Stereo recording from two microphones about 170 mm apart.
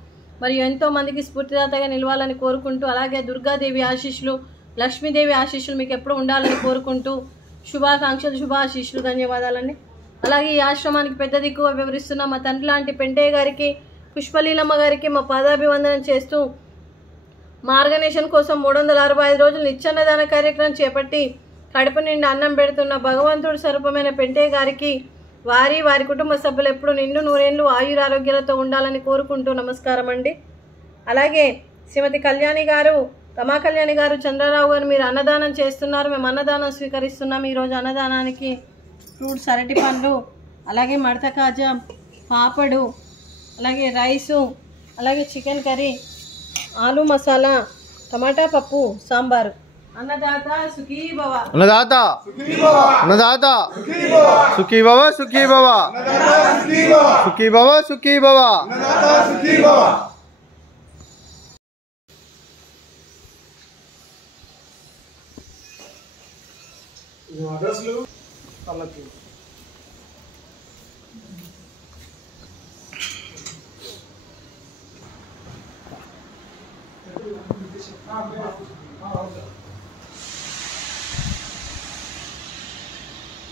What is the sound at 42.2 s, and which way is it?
Speech, 90° left.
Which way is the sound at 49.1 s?
25° left (ahead or behind).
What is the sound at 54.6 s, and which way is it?
Speech, 10° left (ahead or behind).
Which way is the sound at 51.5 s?
30° left (ahead or behind).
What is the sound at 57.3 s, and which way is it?
Speech, 15° left (ahead or behind).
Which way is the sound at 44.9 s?
35° left (ahead or behind).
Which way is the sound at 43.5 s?
70° left (ahead or behind).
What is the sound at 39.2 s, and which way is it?
Speech, 45° left (ahead or behind).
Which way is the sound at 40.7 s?
70° left (ahead or behind).